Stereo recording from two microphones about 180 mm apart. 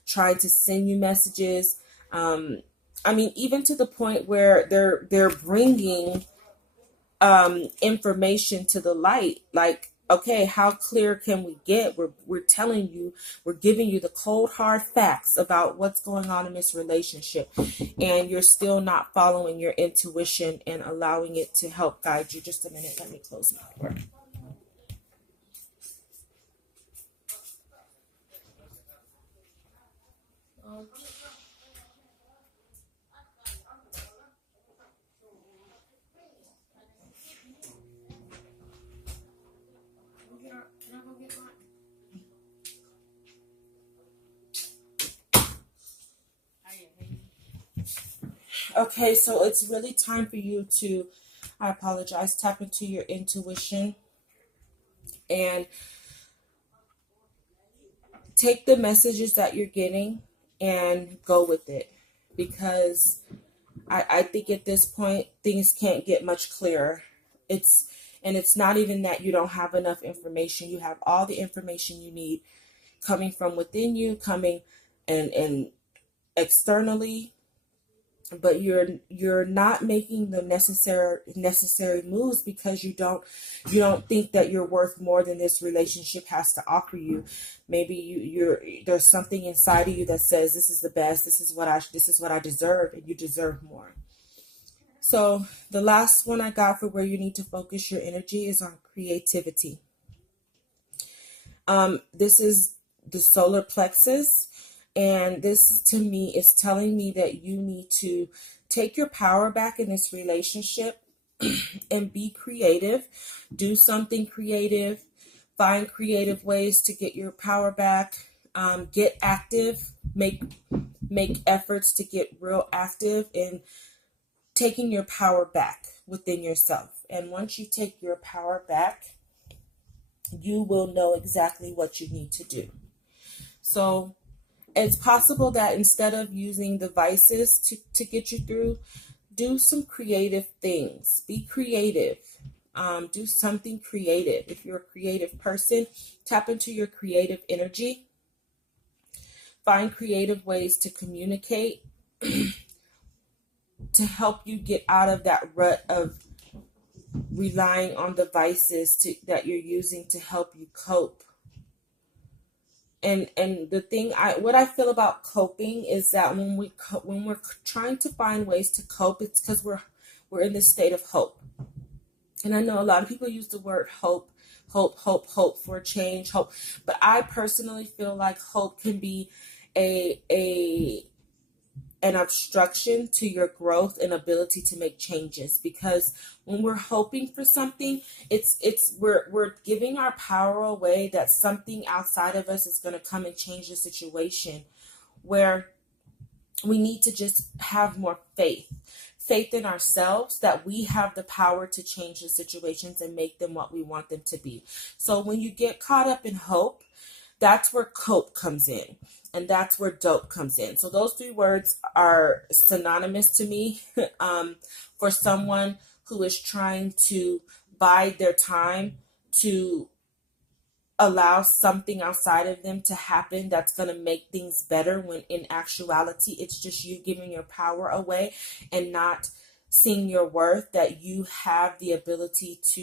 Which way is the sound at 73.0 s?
30° left (ahead or behind).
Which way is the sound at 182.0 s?
30° left (ahead or behind).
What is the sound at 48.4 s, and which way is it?
A woman's voice, 30° left (ahead or behind).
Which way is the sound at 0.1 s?
30° left (ahead or behind).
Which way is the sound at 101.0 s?
30° left (ahead or behind).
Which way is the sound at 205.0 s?
30° left (ahead or behind).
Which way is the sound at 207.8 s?
30° left (ahead or behind).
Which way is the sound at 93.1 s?
30° left (ahead or behind).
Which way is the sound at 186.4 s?
30° left (ahead or behind).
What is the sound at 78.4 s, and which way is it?
Speech, 30° left (ahead or behind).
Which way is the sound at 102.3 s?
30° left (ahead or behind).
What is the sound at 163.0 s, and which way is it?
Speech, 30° left (ahead or behind).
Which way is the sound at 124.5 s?
30° left (ahead or behind).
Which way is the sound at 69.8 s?
30° left (ahead or behind).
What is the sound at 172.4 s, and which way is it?
Speech, 30° left (ahead or behind).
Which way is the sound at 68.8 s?
30° left (ahead or behind).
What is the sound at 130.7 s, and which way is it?
Speech, 30° left (ahead or behind).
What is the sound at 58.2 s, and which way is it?
A woman's voice, 30° left (ahead or behind).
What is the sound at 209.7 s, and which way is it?
A woman's voice, 30° left (ahead or behind).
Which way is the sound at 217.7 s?
30° left (ahead or behind).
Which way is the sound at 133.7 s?
25° left (ahead or behind).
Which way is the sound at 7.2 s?
30° left (ahead or behind).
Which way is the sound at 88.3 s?
30° left (ahead or behind).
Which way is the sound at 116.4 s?
30° left (ahead or behind).